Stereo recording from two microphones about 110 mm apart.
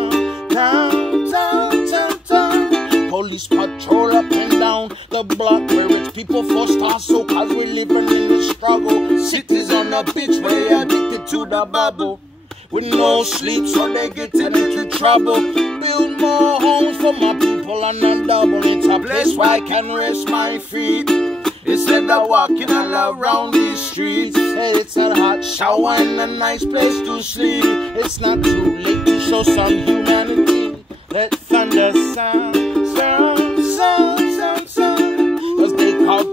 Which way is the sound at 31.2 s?
80° right.